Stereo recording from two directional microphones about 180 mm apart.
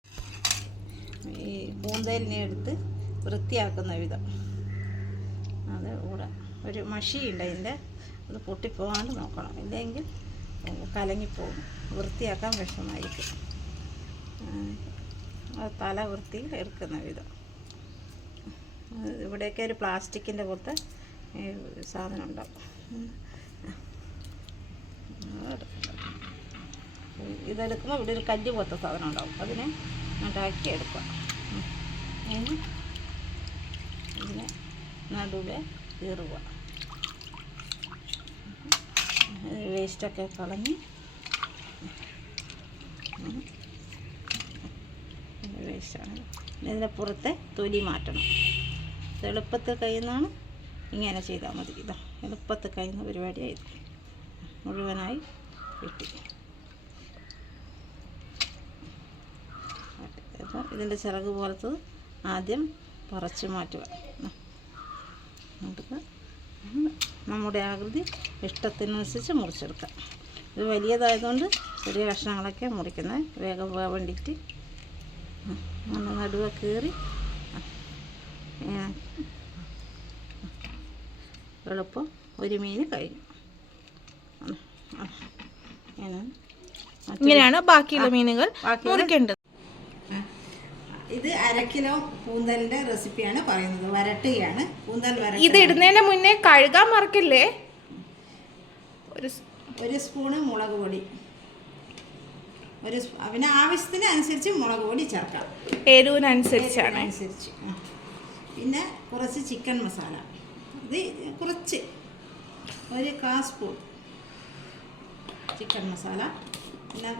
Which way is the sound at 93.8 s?
50° right (ahead or behind).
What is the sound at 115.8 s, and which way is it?
Speech, 40° right (ahead or behind).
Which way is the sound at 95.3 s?
5° left (ahead or behind).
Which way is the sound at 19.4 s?
15° right (ahead or behind).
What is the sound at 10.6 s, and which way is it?
A woman's voice, centre (ahead or behind).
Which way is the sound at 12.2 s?
15° right (ahead or behind).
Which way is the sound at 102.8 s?
45° right (ahead or behind).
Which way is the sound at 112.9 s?
40° right (ahead or behind).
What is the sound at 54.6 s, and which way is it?
Speech, 30° right (ahead or behind).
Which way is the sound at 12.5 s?
Centre (ahead or behind).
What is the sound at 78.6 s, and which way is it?
Speech, 10° right (ahead or behind).